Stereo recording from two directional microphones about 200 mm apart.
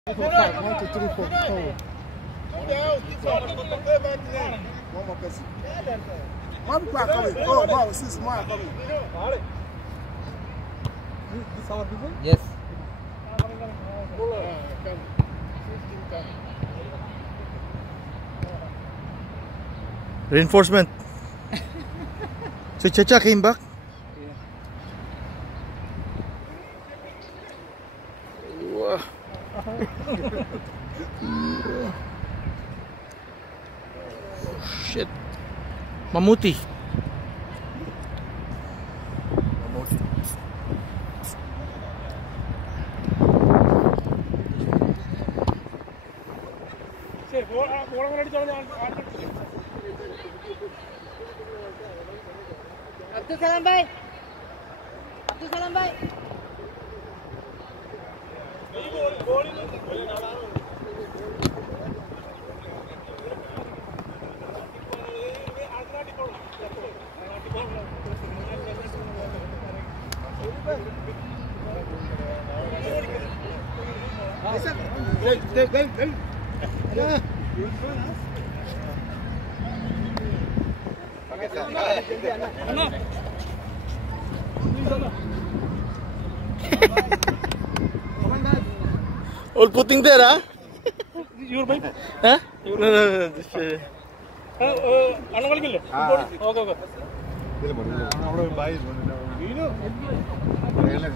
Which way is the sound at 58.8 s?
35° left (ahead or behind).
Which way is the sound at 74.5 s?
40° right (ahead or behind).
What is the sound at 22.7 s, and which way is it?
Speech, 15° right (ahead or behind).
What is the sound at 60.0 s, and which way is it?
Speech, 35° left (ahead or behind).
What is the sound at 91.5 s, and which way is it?
A man's voice, 50° right (ahead or behind).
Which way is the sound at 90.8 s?
40° right (ahead or behind).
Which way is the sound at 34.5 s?
5° right (ahead or behind).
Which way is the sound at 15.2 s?
50° right (ahead or behind).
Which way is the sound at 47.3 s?
45° left (ahead or behind).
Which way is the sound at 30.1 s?
15° left (ahead or behind).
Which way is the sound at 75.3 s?
55° right (ahead or behind).